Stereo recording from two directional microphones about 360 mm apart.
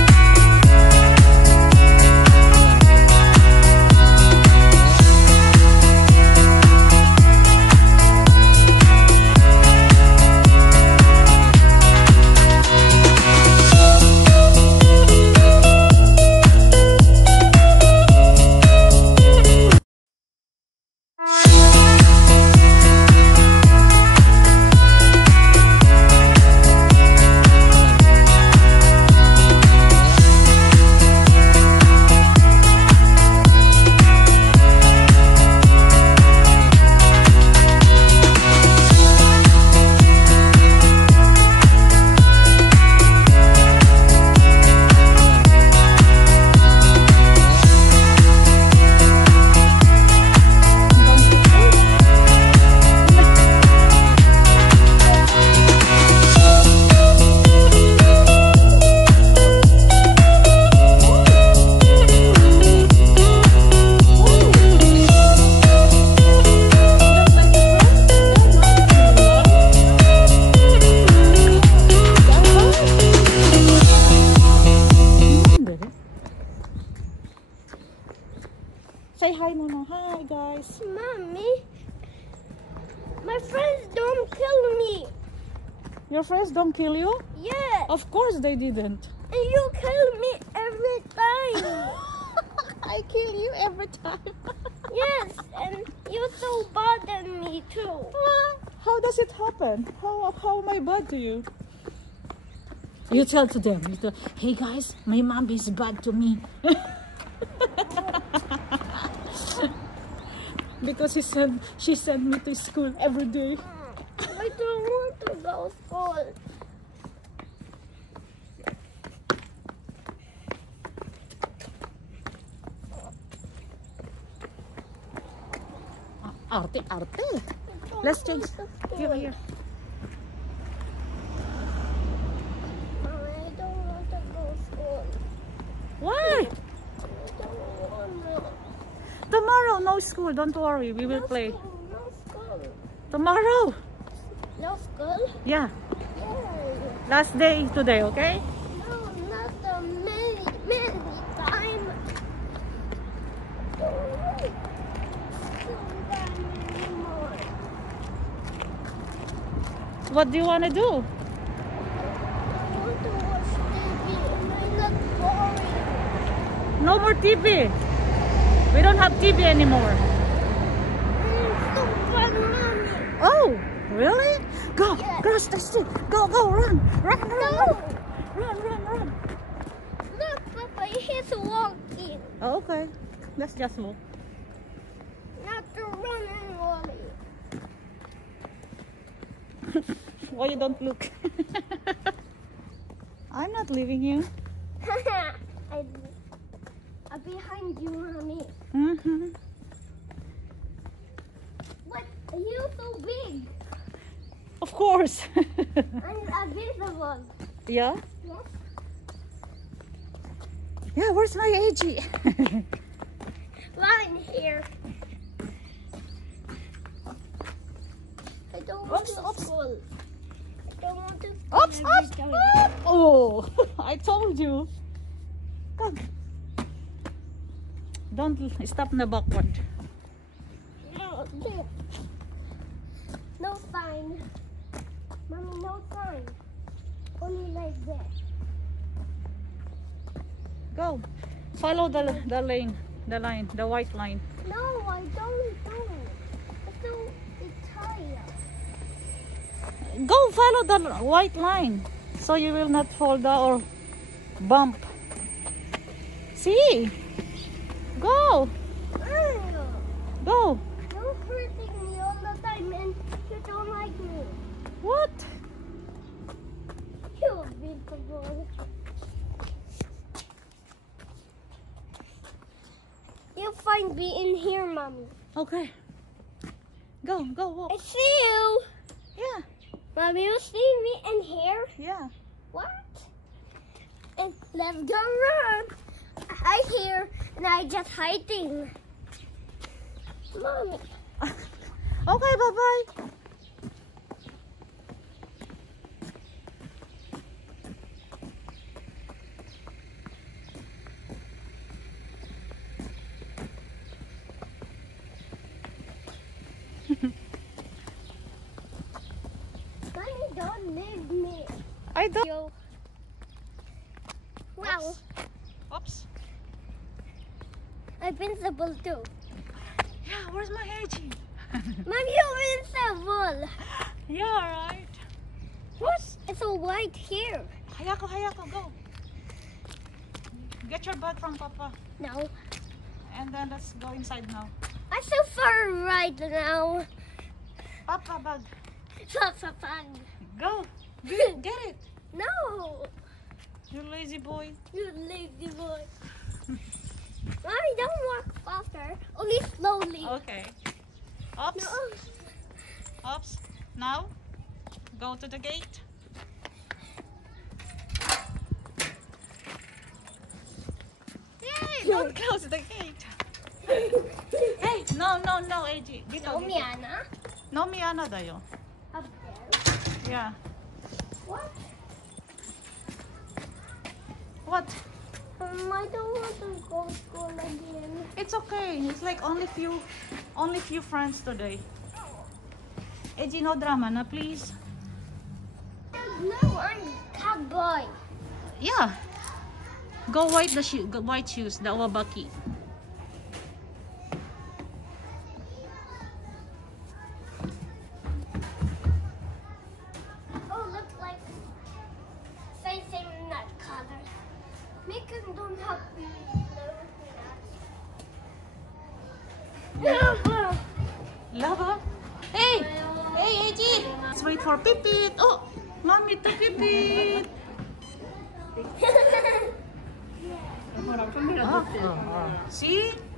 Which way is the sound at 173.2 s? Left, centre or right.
Centre.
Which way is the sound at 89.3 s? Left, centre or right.
Centre.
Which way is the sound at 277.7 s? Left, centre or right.
Centre.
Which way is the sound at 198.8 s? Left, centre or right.
Centre.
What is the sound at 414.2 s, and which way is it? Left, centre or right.
A woman's voice, centre.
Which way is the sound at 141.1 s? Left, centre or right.
Centre.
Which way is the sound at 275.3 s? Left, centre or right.
Centre.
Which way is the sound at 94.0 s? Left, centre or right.
Centre.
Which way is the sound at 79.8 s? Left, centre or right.
Centre.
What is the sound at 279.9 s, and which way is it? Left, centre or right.
A woman's voice, centre.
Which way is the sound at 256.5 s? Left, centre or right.
Centre.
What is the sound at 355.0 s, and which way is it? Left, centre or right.
Speech, centre.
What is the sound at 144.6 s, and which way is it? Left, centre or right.
Speech, centre.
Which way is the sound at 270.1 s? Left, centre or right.
Centre.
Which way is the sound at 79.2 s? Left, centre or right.
Centre.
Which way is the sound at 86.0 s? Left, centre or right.
Centre.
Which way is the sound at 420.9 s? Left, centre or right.
Centre.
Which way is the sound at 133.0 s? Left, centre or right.
Centre.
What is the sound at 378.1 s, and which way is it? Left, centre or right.
Speech, centre.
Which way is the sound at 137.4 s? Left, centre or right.
Centre.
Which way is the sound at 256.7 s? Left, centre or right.
Right.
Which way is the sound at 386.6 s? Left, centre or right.
Centre.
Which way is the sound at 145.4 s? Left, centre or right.
Centre.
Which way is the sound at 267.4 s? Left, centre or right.
Centre.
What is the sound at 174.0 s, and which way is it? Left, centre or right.
Speech, centre.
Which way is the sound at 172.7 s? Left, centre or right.
Left.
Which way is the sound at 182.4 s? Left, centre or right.
Centre.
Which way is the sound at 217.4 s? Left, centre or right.
Centre.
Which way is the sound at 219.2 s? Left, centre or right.
Centre.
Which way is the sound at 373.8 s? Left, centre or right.
Centre.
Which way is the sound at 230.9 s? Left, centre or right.
Centre.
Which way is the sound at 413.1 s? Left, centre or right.
Centre.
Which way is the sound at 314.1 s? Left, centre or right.
Centre.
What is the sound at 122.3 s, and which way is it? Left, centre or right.
Clip-clop, centre.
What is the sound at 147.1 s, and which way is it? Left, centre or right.
Speech, centre.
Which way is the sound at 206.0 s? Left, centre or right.
Centre.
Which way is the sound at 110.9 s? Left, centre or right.
Centre.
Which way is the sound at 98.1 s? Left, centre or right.
Centre.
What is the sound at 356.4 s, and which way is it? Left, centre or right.
Rub, centre.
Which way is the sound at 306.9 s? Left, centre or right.
Centre.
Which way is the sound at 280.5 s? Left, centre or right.
Centre.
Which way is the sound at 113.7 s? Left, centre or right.
Centre.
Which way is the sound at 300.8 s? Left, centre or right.
Left.